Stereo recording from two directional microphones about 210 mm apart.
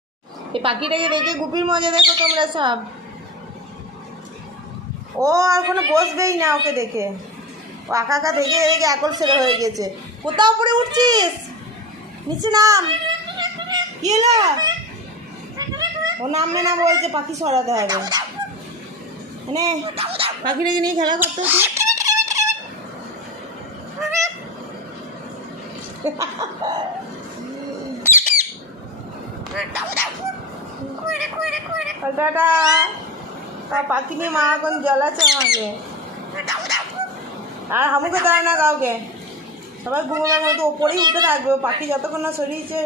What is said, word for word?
এই পাখিটাকে রেখে গুপির মজা দেখো তোমরা সব। ও আর কোনো বসবেই না ওকে দেখে, ও আঁকা আঁকা দেখে দেখে একল সেরে হয়ে গেছে। কোথাও উপরে উঠছিস, নিচে নাম। কি এলো? ও নামবে না বলছে, পাখি সরাতে হবে। মানে পাখিটাকে নিয়ে খেলা করতে হচ্ছে। টাটা। পাখি নিয়ে মা এখন জ্বলাচ্ছে আমাকে, আর হামুকে দেয় না কাউকে, সবাই ঘুমানোর মতো ওপরেই উঠে থাকবে। পাখি যতক্ষণ না সরিয়েছে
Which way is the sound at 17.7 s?
20° right (ahead or behind).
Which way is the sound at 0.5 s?
25° right (ahead or behind).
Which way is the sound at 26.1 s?
15° right (ahead or behind).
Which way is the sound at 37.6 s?
10° right (ahead or behind).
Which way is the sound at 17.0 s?
30° right (ahead or behind).